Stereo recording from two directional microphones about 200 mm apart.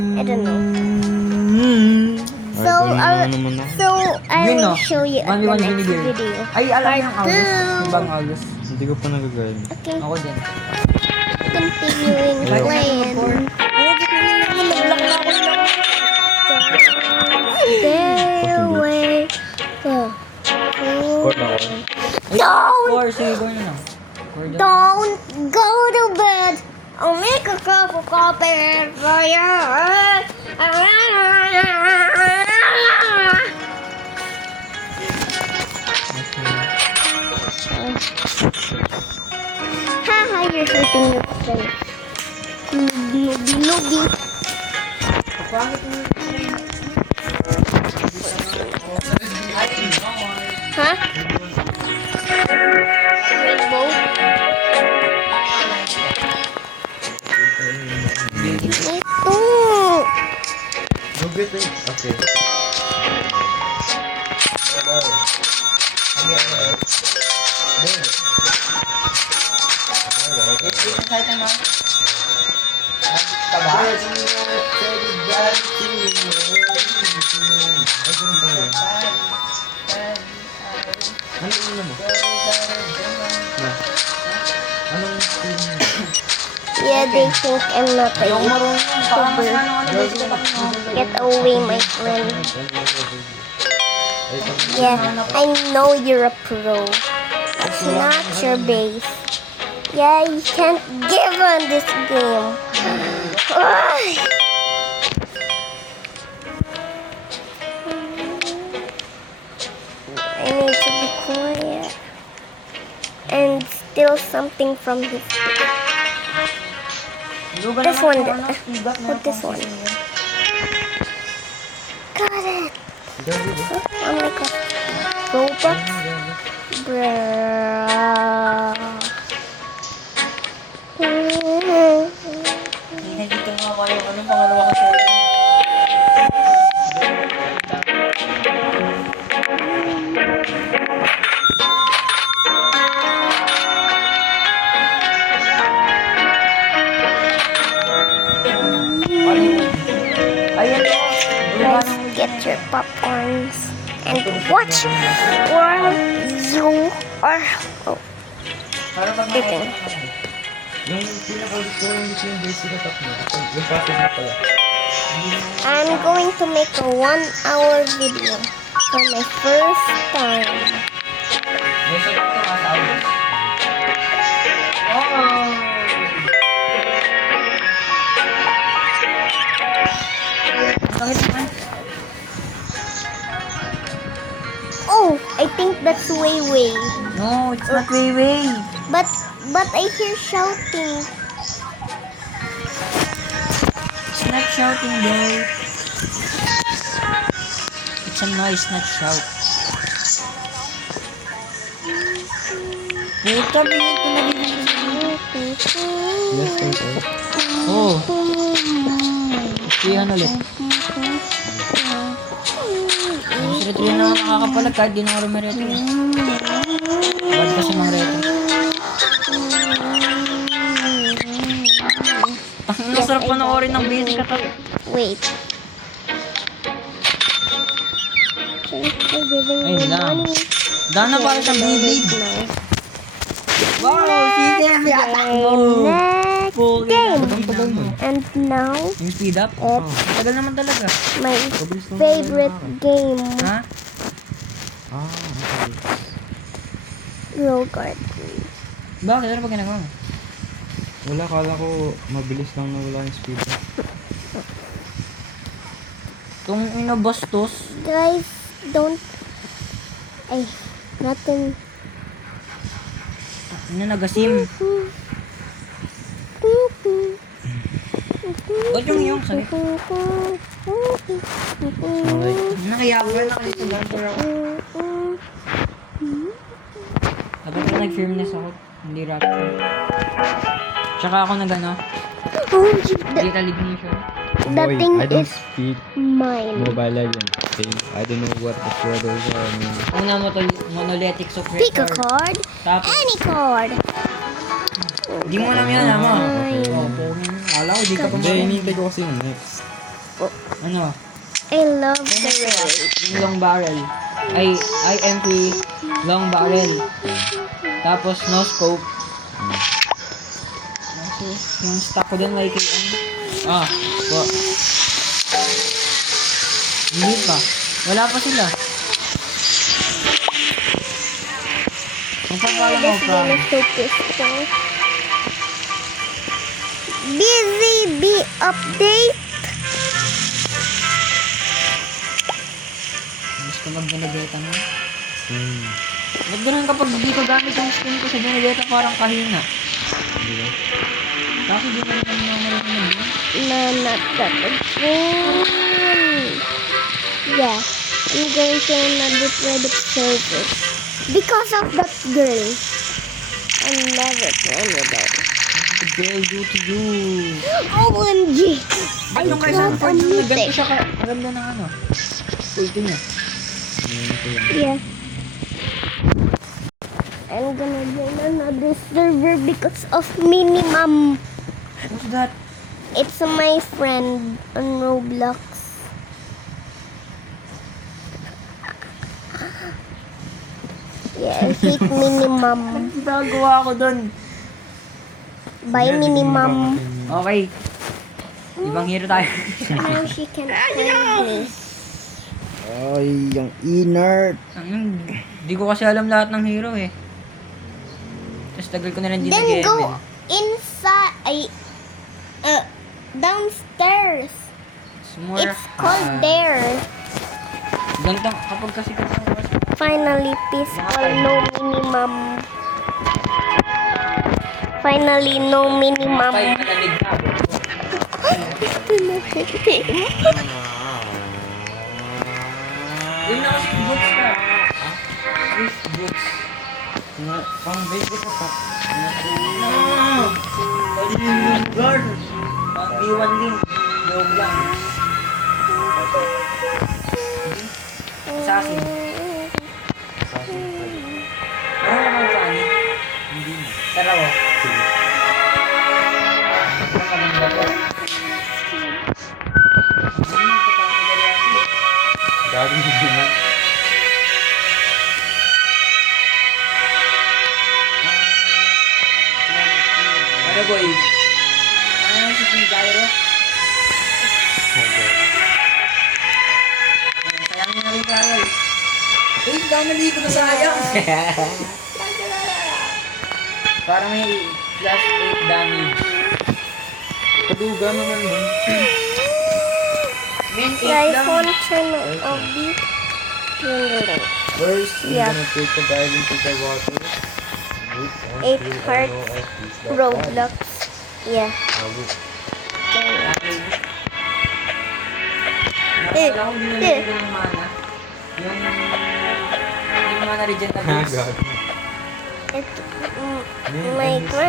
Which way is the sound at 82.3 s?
Centre (ahead or behind).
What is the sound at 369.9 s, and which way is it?
A child's voice, 25° left (ahead or behind).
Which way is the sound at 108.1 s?
Centre (ahead or behind).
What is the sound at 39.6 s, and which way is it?
Music, 10° left (ahead or behind).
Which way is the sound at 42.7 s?
Centre (ahead or behind).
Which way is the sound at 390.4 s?
45° right (ahead or behind).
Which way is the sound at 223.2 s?
5° left (ahead or behind).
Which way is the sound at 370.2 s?
5° left (ahead or behind).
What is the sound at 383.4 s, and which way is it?
Speech, 10° right (ahead or behind).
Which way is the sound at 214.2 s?
30° right (ahead or behind).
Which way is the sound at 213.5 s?
25° right (ahead or behind).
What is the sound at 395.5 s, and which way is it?
Speech, 5° left (ahead or behind).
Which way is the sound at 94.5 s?
5° right (ahead or behind).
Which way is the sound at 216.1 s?
Centre (ahead or behind).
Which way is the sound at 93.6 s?
Centre (ahead or behind).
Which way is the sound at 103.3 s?
Centre (ahead or behind).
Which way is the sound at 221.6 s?
Centre (ahead or behind).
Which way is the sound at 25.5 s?
20° left (ahead or behind).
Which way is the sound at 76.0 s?
45° left (ahead or behind).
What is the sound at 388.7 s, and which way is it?
Speech, 5° left (ahead or behind).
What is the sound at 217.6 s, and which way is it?
Speech, 25° right (ahead or behind).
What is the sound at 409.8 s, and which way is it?
Speech, 10° right (ahead or behind).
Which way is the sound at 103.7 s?
5° right (ahead or behind).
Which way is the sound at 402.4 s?
30° left (ahead or behind).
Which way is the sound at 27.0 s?
10° left (ahead or behind).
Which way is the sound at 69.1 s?
10° left (ahead or behind).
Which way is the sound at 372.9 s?
15° left (ahead or behind).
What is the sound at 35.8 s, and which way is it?
Music, 5° left (ahead or behind).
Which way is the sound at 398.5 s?
5° left (ahead or behind).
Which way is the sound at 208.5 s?
Centre (ahead or behind).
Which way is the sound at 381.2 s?
15° left (ahead or behind).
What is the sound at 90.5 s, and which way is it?
Music, centre (ahead or behind).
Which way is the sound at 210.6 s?
Centre (ahead or behind).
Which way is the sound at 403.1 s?
30° left (ahead or behind).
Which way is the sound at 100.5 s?
Centre (ahead or behind).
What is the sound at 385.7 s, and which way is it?
Speech, 15° left (ahead or behind).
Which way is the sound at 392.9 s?
40° right (ahead or behind).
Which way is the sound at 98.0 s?
Centre (ahead or behind).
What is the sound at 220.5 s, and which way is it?
Music, centre (ahead or behind).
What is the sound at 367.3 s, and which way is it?
Speech, 10° left (ahead or behind).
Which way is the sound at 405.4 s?
25° left (ahead or behind).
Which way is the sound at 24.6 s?
10° left (ahead or behind).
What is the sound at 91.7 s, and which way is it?
Speech, centre (ahead or behind).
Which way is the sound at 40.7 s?
15° left (ahead or behind).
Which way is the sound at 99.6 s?
5° right (ahead or behind).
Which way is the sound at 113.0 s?
Centre (ahead or behind).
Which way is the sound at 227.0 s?
5° left (ahead or behind).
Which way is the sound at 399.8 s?
20° left (ahead or behind).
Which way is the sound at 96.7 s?
Centre (ahead or behind).